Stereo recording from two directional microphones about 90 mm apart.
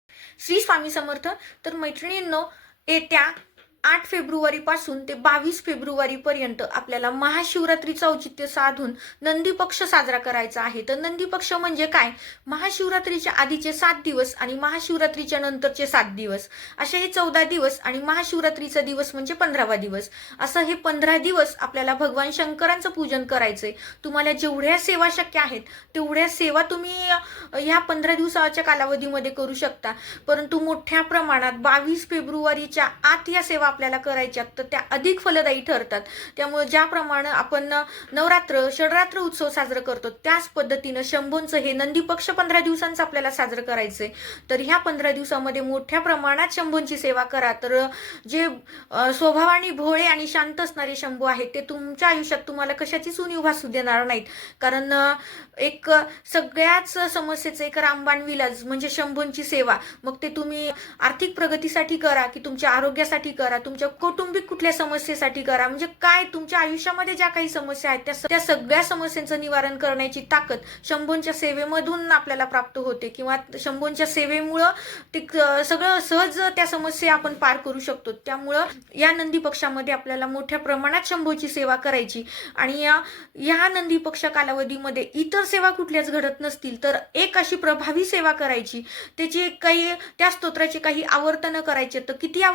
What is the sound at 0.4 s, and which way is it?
A woman's voice, 30° right (ahead or behind).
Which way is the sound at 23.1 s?
40° right (ahead or behind).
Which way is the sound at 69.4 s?
40° right (ahead or behind).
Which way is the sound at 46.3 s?
40° right (ahead or behind).